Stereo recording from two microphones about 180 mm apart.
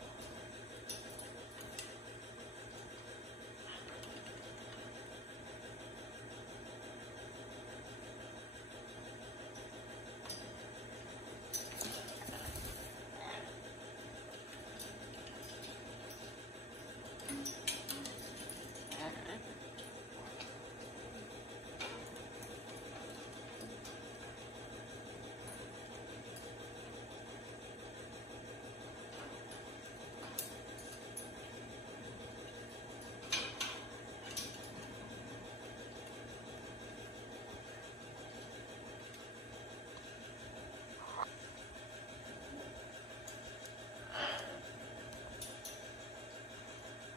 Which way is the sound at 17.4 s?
65° right (ahead or behind).